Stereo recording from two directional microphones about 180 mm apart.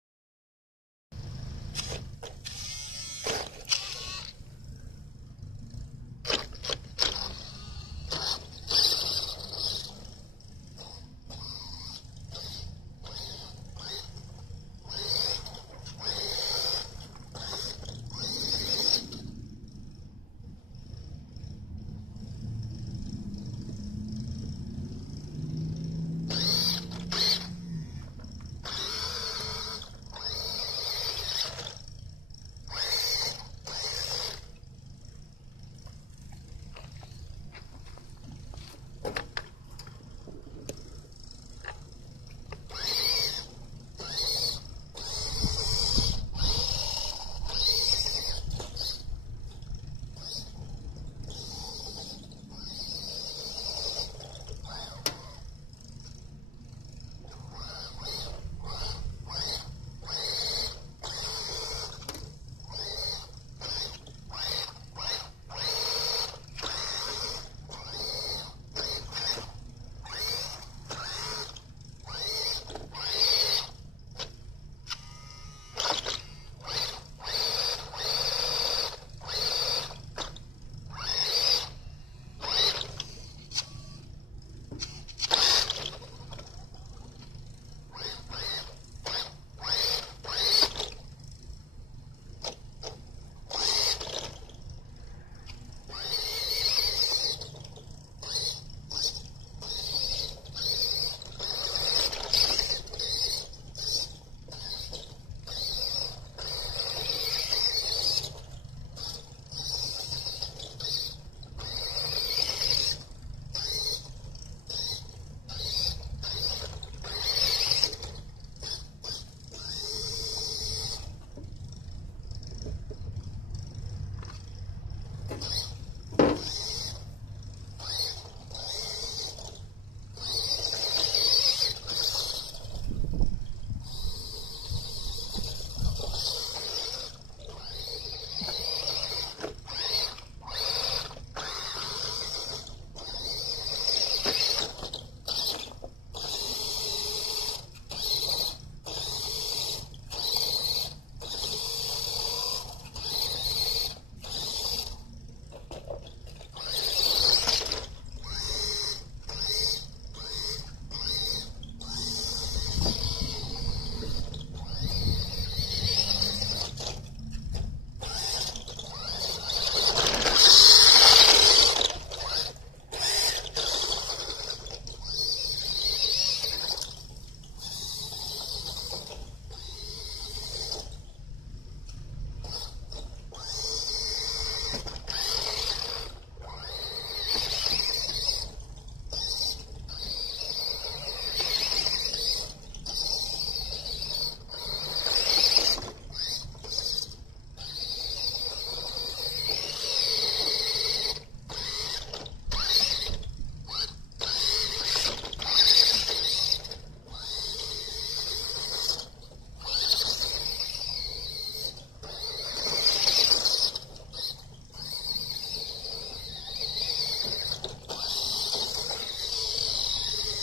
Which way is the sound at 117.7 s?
15° right (ahead or behind).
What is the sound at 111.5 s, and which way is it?
Mechanisms, 15° left (ahead or behind).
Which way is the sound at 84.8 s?
15° right (ahead or behind).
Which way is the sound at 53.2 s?
15° right (ahead or behind).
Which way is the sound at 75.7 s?
Centre (ahead or behind).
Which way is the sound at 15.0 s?
10° right (ahead or behind).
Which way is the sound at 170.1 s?
10° left (ahead or behind).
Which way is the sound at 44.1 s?
25° right (ahead or behind).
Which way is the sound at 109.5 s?
20° right (ahead or behind).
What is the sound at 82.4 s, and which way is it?
Mechanisms, centre (ahead or behind).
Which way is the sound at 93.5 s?
10° right (ahead or behind).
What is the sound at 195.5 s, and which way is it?
Rodents, 10° right (ahead or behind).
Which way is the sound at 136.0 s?
25° left (ahead or behind).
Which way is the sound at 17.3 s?
15° right (ahead or behind).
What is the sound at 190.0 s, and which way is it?
Squeal, 5° left (ahead or behind).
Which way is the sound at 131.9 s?
15° left (ahead or behind).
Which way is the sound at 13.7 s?
10° right (ahead or behind).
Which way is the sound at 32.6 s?
10° right (ahead or behind).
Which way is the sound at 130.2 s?
25° right (ahead or behind).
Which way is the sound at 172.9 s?
45° right (ahead or behind).